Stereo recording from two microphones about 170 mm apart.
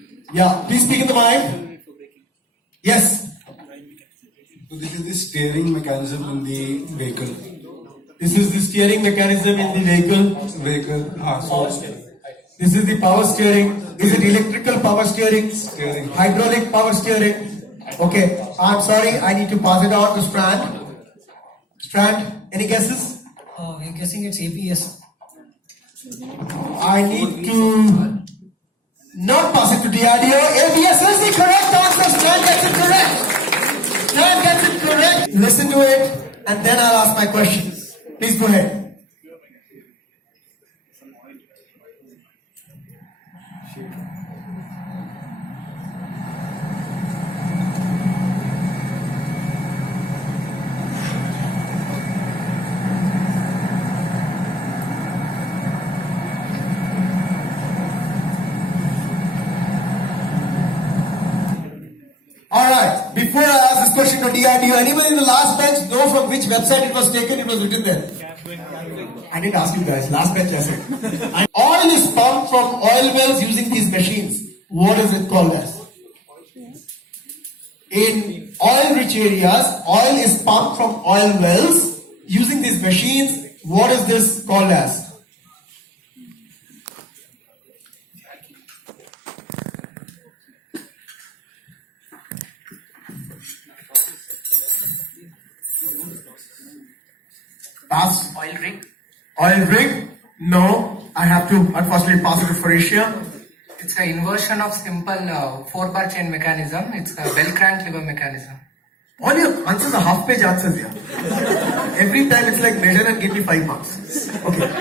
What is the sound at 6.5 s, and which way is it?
Speech, 50° left (ahead or behind).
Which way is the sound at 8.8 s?
60° left (ahead or behind).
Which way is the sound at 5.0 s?
45° left (ahead or behind).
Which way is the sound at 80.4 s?
55° left (ahead or behind).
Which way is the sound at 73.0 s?
40° left (ahead or behind).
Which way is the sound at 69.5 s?
75° left (ahead or behind).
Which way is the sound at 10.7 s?
70° left (ahead or behind).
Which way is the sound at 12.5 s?
60° left (ahead or behind).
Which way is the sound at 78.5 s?
45° left (ahead or behind).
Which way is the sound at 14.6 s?
60° left (ahead or behind).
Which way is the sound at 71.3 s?
45° left (ahead or behind).